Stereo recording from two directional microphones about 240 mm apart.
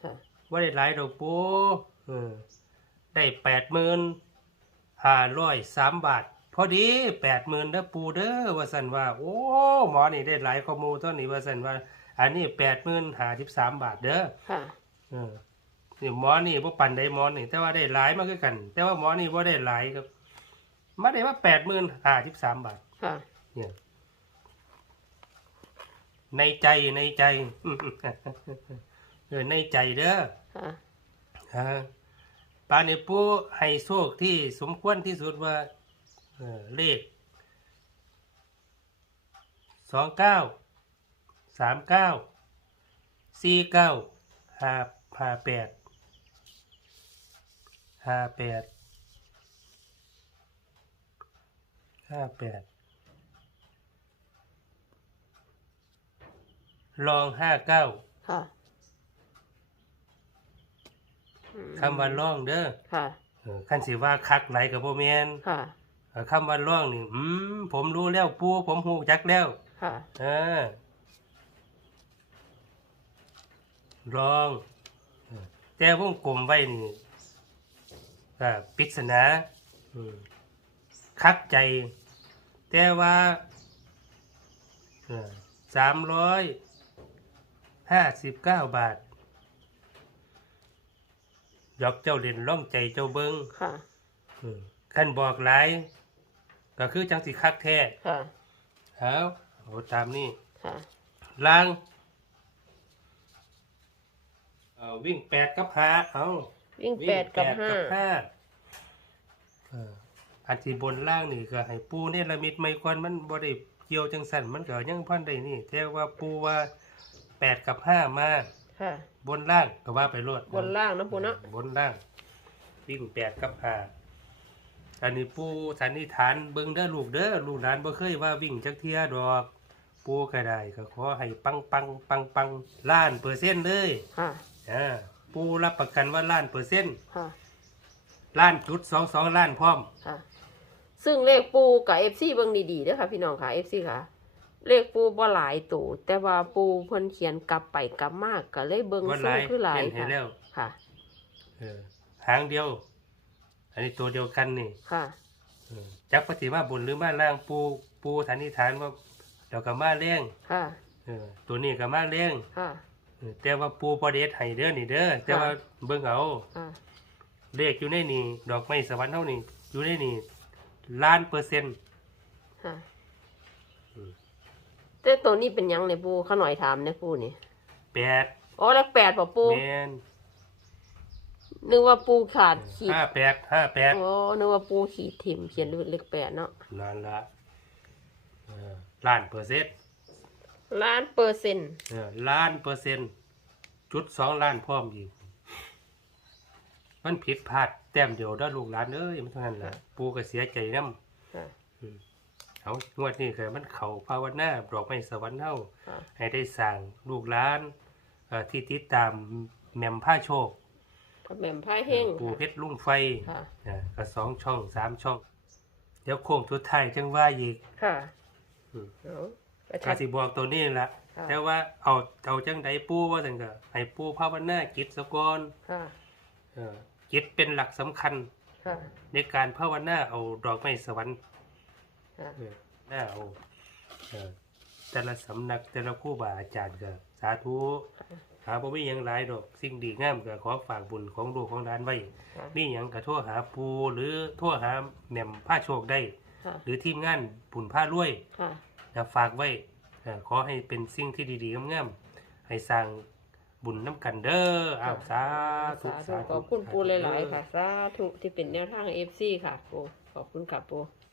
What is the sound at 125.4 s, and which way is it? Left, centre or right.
Speech, centre.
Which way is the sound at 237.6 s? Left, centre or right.
Centre.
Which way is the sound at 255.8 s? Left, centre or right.
Left.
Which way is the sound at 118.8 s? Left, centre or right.
Centre.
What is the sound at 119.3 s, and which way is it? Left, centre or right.
Speech, centre.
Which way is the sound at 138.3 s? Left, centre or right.
Centre.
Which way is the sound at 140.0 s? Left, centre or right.
Centre.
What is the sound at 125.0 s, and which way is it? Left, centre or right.
Speech, centre.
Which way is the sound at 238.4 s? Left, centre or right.
Centre.